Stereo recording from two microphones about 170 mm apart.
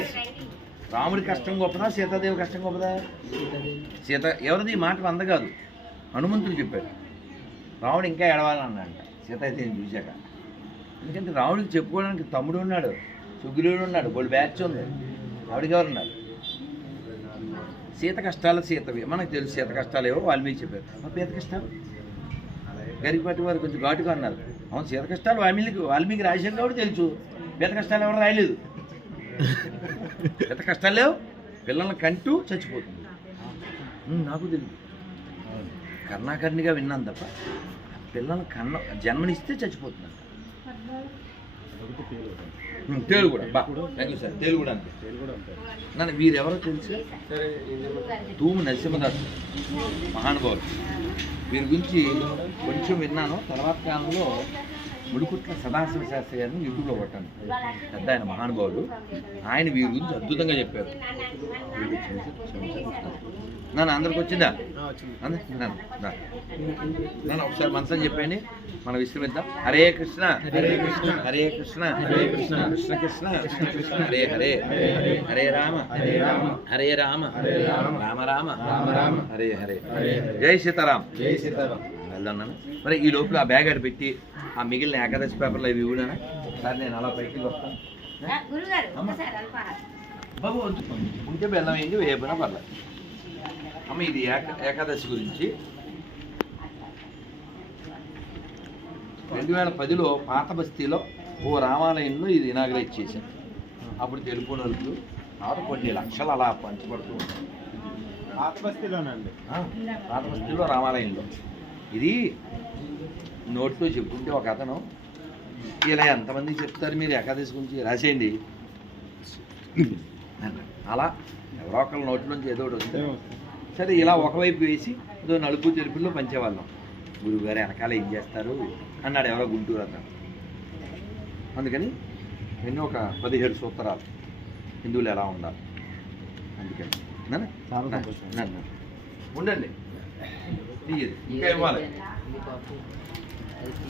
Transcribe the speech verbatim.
రాముడి కష్టం గొప్పదా సీతాదేవి కష్టం గొప్పదా? సీత ఎవరిది మాట వంద కాదు, హనుమంతుడు చెప్పాడు. రాముడు ఇంకా ఏడవాలన్నాడంట సీతాదేవిని చూశాక. ఎందుకంటే రాముడికి చెప్పుకోవడానికి తమ్ముడు ఉన్నాడు, సుగ్రీవుడు ఉన్నాడు, వాళ్ళు బ్యాచ్ ఉంది, ఆవిడికి ఎవరు ఉన్నారు? సీత కష్టాలు సీతవి మనకు తెలుసు. సీత కష్టాలు ఏవో వాల్మీకి చెప్పారు. మా పీత కష్టాలు గరికపాటి వారు కొంచెం ఘాటుగా అన్నారు. అవును, సీత కష్టాలు వాల్మీకి వాల్మీకి రాశారు కాబట్టి తెలుసు. పీత కష్టాలు ఎవరు రాయలేదు. పీత కష్టాలు లేవు, పిల్లల్ని కంటూ చచ్చిపోతుంది. నాకు తెలియదు, కర్ణాకర్ణిగా విన్నాను తప్ప పిల్లల్ని కన్న జన్మనిస్తే చచ్చిపోతుందంట. తేలు కూడా బా థ్యాంక్ యూ సార్. తేలు కూడా అంతే. నన్ను వీరెవరో తెలుసు, తూము నరసింహదాసు మహానుభావులు. వీరి గురించి కొంచెం విన్నాను. తర్వాత కాలంలో ముడుకుట్ల సదాశివ శాస్త్రి గారిని యూట్యూబ్లో కొట్టాను. పెద్ద ఆయన మహానుభావులు, ఆయన వీరి గురించి అద్భుతంగా చెప్పారు. నన్ను అందరికి వచ్చిందా? నన్ను ఒకసారి మనసుని చెప్పండి, మనం విశ్రమిద్దాం. హరే కృష్ణ హరే కృష్ణ హరే కృష్ణ హరే కృష్ణ కృష్ణ కృష్ణ కృష్ణ కృష్ణ హరే హరే హరే రామ హరే రామ హరే రామ హరే రామ రామ రామ రామ రామ హరే హరే. జై సీతారాం. జై సీతారాం. వెళ్దాం. మరి ఈ లోపల ఆ బ్యాగ్ అటు పెట్టి ఆ మిగిలిన ఏకాదశి పేపర్లు అవి ఇవ్వనా సార్? నేను అలా పైకి వస్తాను. బాబు ఉంటే బెల్లం ఏంటి వేయకపోయినా పర్లేదు. అమ్మ ఇది ఏక ఏకాదశి గురించి రెండు వేల పదిలో పాత బస్తీలో ఓ రామాలయంలో ఇది ఇనాగ్రేట్ చేశాను. అప్పుడు తెలుపు నలుపులు తర్వాత కొన్ని లక్షలు అలా పంచబడుతూ ఉంటాయి. పాత బస్తీలోనండి, పాత బస్తీలో రామాలయంలో. ఇది నోట్తో చెప్పుకుంటే ఒక అతను ఇలా ఎంతమంది చెప్తారు మీరు ఏకాదశి గురించి రాసేయండి అలా ఎవరో ఒకళ్ళ నోట్లోంచి ఏదో ఒకటి వస్తే సరే ఇలా ఒకవైపు వేసి ఏదో నలుపు తెలుపుల్లో పంచేవాళ్ళం. గురువుగారు వెనకాల ఏం చేస్తారు అన్నాడు ఎవరో గుంటూరు అతను. అందుకని ఎన్నో ఒక పదిహేడు సూత్రాలు హిందువులు ఎలా ఉండాలి. అందుకని ఉండండి, ఇంకా ఇవ్వాలి.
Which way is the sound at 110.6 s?
15° left (ahead or behind).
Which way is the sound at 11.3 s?
5° right (ahead or behind).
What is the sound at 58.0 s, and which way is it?
Speech, 10° right (ahead or behind).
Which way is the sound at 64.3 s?
10° left (ahead or behind).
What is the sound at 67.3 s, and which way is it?
A man's voice, 45° left (ahead or behind).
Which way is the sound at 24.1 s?
Centre (ahead or behind).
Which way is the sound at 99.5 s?
25° left (ahead or behind).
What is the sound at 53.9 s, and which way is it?
A man's voice, 30° left (ahead or behind).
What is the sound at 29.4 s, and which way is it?
Cough, 65° right (ahead or behind).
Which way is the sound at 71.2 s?
45° right (ahead or behind).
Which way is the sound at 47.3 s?
30° right (ahead or behind).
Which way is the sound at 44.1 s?
40° left (ahead or behind).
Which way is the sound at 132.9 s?
15° left (ahead or behind).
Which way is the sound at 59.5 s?
15° left (ahead or behind).